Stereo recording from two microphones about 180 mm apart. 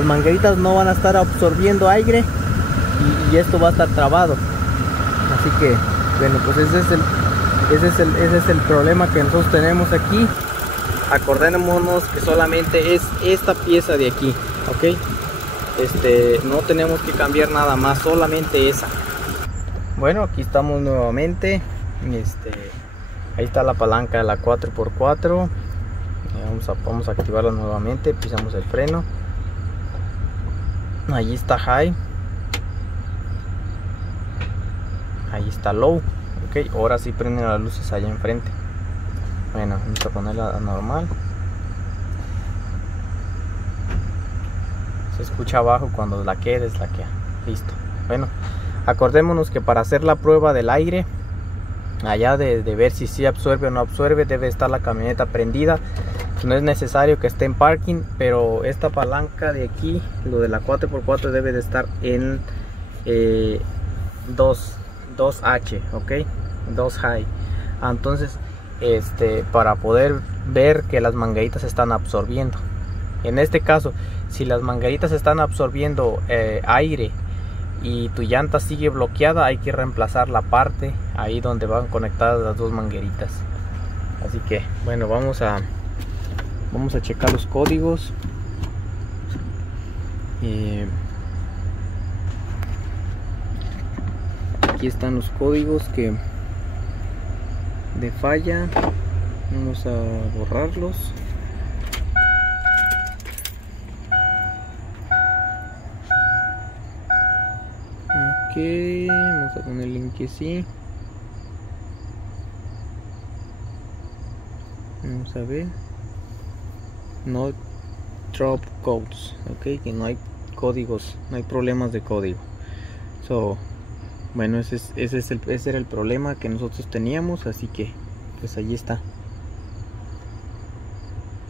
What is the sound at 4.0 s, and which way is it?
Speech, 10° left (ahead or behind).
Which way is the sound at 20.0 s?
Centre (ahead or behind).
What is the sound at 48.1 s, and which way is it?
Speech, centre (ahead or behind).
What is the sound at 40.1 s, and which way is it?
Speech, centre (ahead or behind).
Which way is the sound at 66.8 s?
20° right (ahead or behind).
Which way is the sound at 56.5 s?
Centre (ahead or behind).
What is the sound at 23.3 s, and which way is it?
Speech, 10° left (ahead or behind).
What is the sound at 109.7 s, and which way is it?
Speech, 5° right (ahead or behind).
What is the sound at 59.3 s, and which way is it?
Speech, 10° right (ahead or behind).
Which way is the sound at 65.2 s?
20° right (ahead or behind).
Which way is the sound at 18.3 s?
20° right (ahead or behind).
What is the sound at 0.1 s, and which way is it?
Speech, 5° left (ahead or behind).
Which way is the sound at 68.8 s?
25° right (ahead or behind).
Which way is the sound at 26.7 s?
10° left (ahead or behind).